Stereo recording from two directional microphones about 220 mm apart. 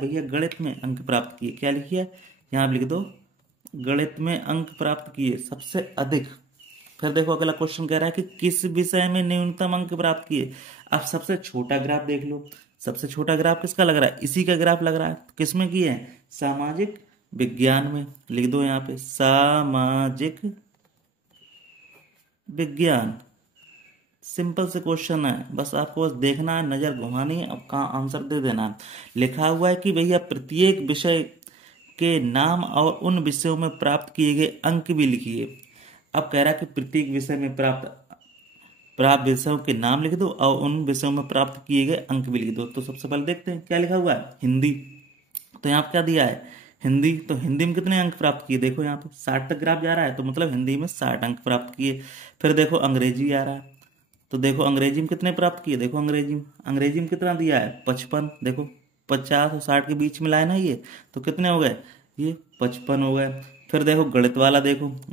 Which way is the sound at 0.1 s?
35° right (ahead or behind).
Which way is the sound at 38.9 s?
30° right (ahead or behind).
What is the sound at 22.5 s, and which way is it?
Speech, 35° right (ahead or behind).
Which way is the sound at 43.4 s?
40° right (ahead or behind).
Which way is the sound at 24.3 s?
35° right (ahead or behind).